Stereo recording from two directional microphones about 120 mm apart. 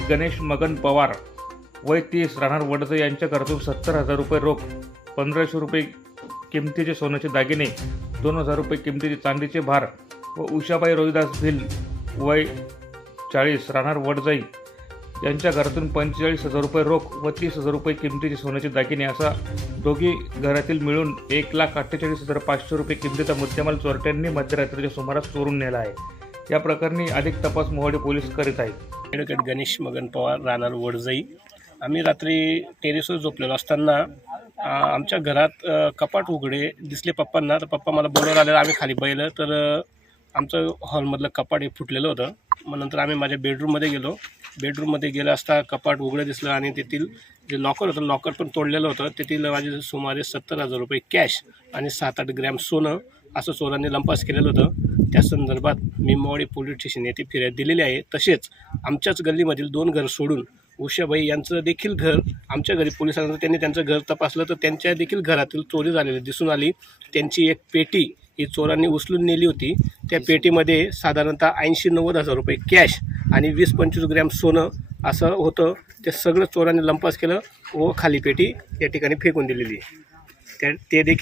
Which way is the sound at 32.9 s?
Centre (ahead or behind).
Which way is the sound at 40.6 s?
Centre (ahead or behind).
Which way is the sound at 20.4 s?
5° left (ahead or behind).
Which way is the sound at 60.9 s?
Centre (ahead or behind).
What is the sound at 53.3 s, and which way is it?
Speech, 5° left (ahead or behind).